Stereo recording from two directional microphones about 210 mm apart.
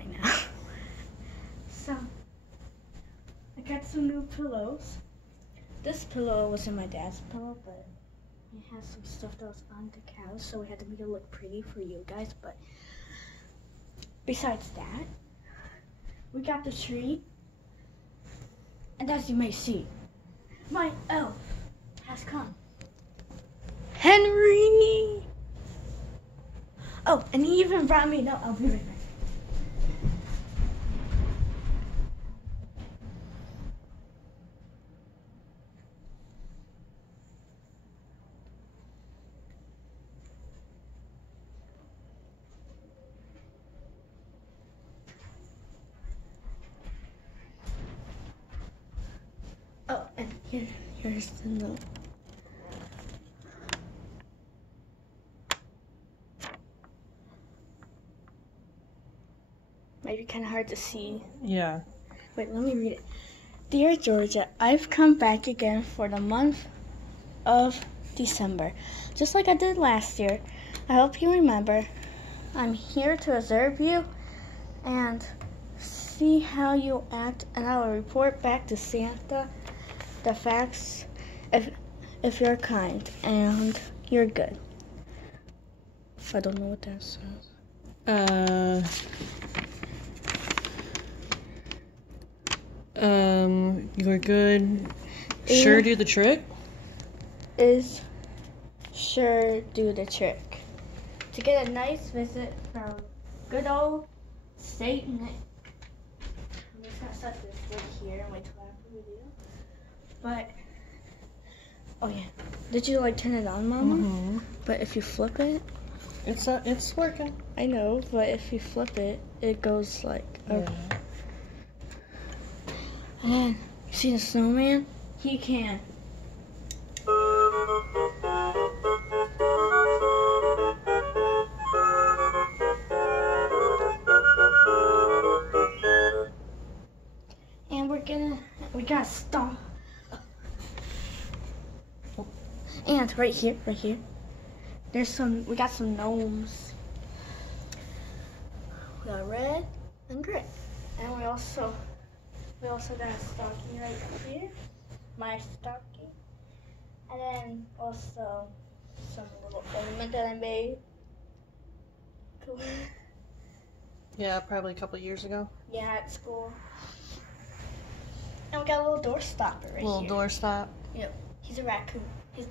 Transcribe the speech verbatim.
right now. So I got some new pillows. This pillow was in my dad's pillow, but it has some stuff that was on the couch, so we had to make it look pretty for you guys. But besides that, we got the tree, and as you may see, my elf has come. Henry! Oh, and he even brought me, no, I'll be right back. Oh, and here, here's the note. Might be kind of hard to see. Yeah. Wait, let me read it. Dear Georgia, I've come back again for the month of December. Just like I did last year. I hope you remember. I'm here to observe you and see how you act, and I will report back to Santa the facts if if you're kind and you're good. I don't know what that says. Uh Um you're good. Is, sure do the trick? Is sure do the trick. To get a nice visit from good old Saint Nick. I'm just gonna set this stick here and wait till after the video. But, oh yeah, did you like turn it on, Mama? Mm-hmm. But if you flip it, it's uh, it's working. I know, but if you flip it, it goes like okay. Yeah. And then, you see the snowman? He can. And we're gonna, we gotta stop. And right here, right here, there's some, we got some gnomes. We got red and gray. And we also, we also got a stocking right here, my stocking. And then also some little ornament that I made. Cool. Yeah, probably a couple of years ago. Yeah, at school. And we got a little door stopper right here. Little door stop. Yep, he's a raccoon.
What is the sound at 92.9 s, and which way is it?
Speech, 40° left (ahead or behind).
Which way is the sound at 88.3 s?
30° left (ahead or behind).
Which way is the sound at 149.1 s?
20° left (ahead or behind).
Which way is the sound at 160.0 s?
40° left (ahead or behind).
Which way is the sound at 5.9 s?
35° left (ahead or behind).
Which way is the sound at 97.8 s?
30° left (ahead or behind).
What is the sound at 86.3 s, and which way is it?
Speech, 50° left (ahead or behind).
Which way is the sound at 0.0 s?
10° left (ahead or behind).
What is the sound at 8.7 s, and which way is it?
A woman's voice, 20° left (ahead or behind).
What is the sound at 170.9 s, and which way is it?
A woman's voice, 40° left (ahead or behind).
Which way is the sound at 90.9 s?
15° left (ahead or behind).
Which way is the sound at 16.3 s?
30° left (ahead or behind).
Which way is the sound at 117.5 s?
40° left (ahead or behind).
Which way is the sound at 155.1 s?
25° left (ahead or behind).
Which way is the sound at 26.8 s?
10° right (ahead or behind).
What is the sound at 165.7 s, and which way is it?
A woman's voice, 35° left (ahead or behind).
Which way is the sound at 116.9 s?
20° left (ahead or behind).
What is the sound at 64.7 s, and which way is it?
A woman's voice, 25° left (ahead or behind).